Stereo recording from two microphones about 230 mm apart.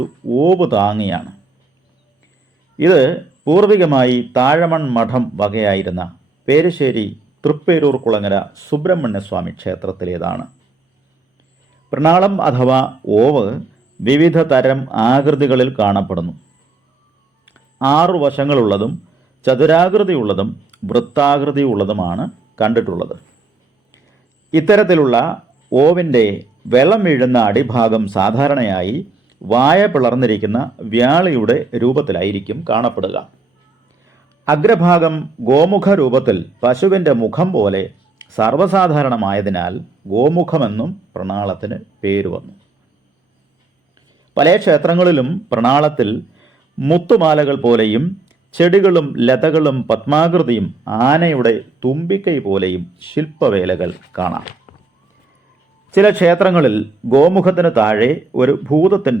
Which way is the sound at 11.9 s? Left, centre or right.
Centre.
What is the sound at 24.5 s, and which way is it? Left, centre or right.
Speech, centre.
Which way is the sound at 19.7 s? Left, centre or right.
Centre.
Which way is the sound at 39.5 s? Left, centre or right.
Centre.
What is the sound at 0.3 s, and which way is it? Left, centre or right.
Speech, centre.